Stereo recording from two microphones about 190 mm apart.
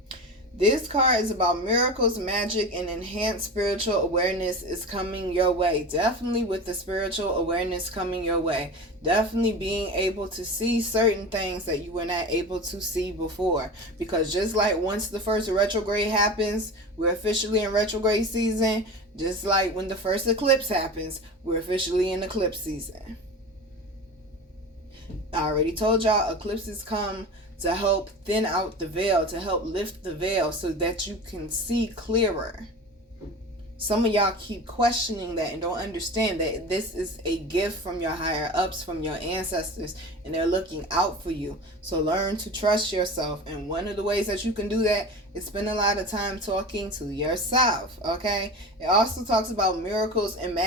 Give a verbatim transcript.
This card is about miracles, magic, and enhanced spiritual awareness is coming your way. Definitely with the spiritual awareness coming your way. Definitely being able to see certain things that you were not able to see before. Because just like once the first retrograde happens, we're officially in retrograde season. Just like when the first eclipse happens, we're officially in eclipse season. I already told y'all eclipses come to help thin out the veil, to help lift the veil so that you can see clearer. Some of y'all keep questioning that and don't understand that this is a gift from your higher ups, from your ancestors, and they're looking out for you. So learn to trust yourself. And one of the ways that you can do that is spend a lot of time talking to yourself, okay? It also talks about miracles and magic.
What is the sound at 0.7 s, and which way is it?
Speech, 25° right (ahead or behind).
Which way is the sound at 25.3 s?
25° right (ahead or behind).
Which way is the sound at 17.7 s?
20° right (ahead or behind).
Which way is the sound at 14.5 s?
25° right (ahead or behind).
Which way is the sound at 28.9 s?
30° right (ahead or behind).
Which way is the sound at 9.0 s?
25° right (ahead or behind).